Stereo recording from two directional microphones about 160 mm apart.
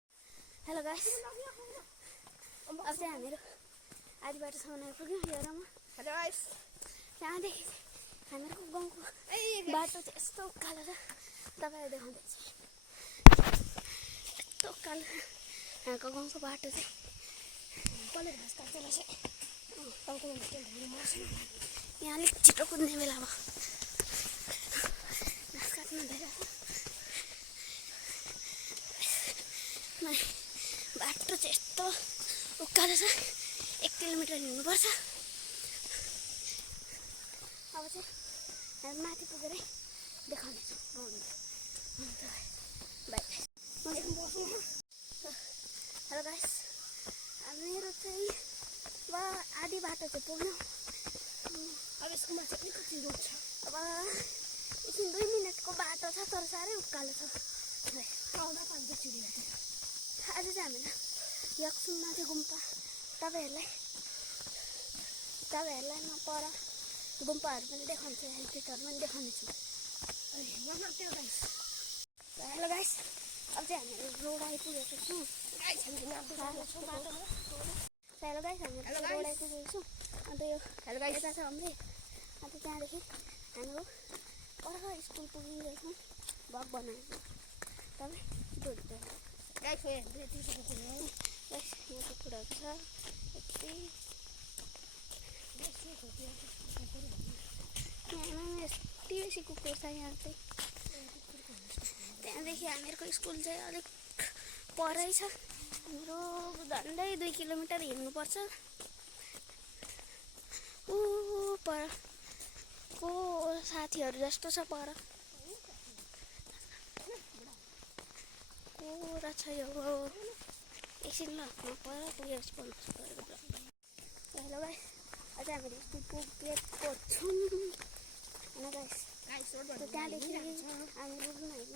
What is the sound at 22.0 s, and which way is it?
Speech, centre (ahead or behind).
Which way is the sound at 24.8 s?
15° right (ahead or behind).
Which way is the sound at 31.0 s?
5° left (ahead or behind).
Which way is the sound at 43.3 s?
Centre (ahead or behind).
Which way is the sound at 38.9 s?
5° right (ahead or behind).